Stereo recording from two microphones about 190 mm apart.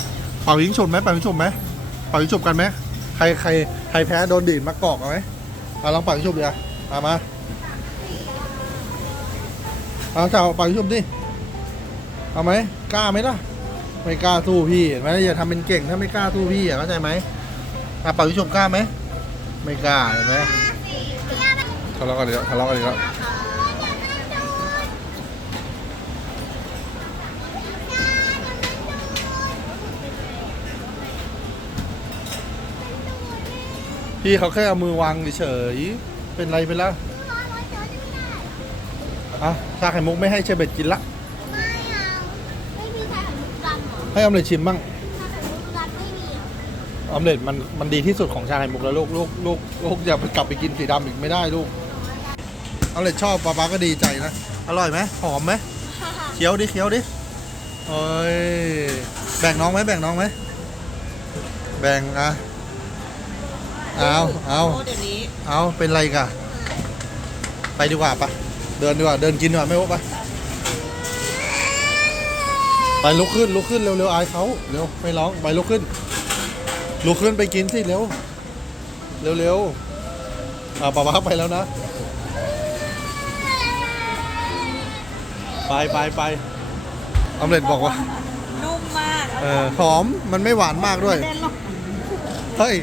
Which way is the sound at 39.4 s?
5° left (ahead or behind).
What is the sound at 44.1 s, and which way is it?
Speech, centre (ahead or behind).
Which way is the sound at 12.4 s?
5° left (ahead or behind).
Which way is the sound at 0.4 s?
Centre (ahead or behind).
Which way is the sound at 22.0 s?
Centre (ahead or behind).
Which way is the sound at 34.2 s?
Centre (ahead or behind).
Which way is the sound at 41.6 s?
65° left (ahead or behind).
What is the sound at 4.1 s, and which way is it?
Speech, 20° left (ahead or behind).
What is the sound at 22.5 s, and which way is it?
Speech, 10° left (ahead or behind).